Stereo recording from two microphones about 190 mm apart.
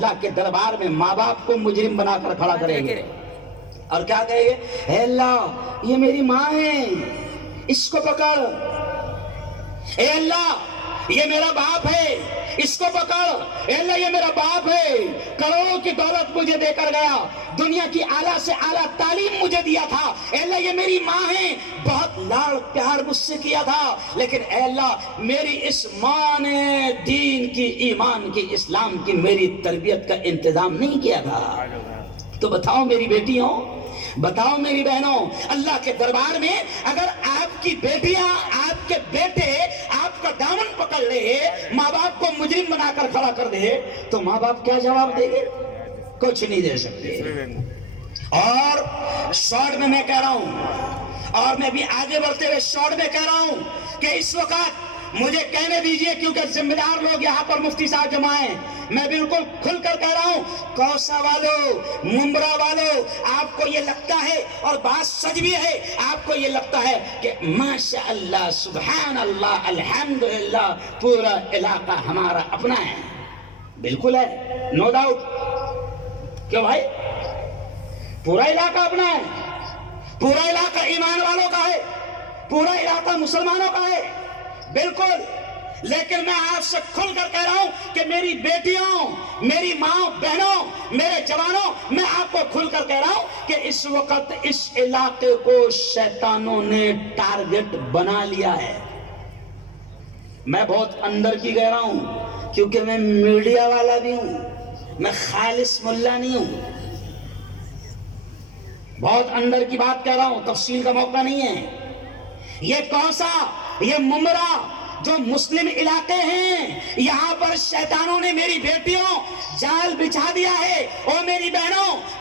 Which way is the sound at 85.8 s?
30° right (ahead or behind).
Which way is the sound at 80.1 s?
30° right (ahead or behind).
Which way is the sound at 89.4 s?
30° right (ahead or behind).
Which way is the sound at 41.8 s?
55° right (ahead or behind).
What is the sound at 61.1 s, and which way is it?
A man's voice, 45° right (ahead or behind).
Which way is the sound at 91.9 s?
30° right (ahead or behind).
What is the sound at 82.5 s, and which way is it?
A man's voice, 30° right (ahead or behind).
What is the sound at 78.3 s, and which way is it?
A man's voice, 30° right (ahead or behind).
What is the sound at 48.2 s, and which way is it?
A man's voice, 45° right (ahead or behind).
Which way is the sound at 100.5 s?
30° right (ahead or behind).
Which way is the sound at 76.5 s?
30° right (ahead or behind).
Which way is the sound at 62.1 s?
45° right (ahead or behind).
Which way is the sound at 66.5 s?
30° right (ahead or behind).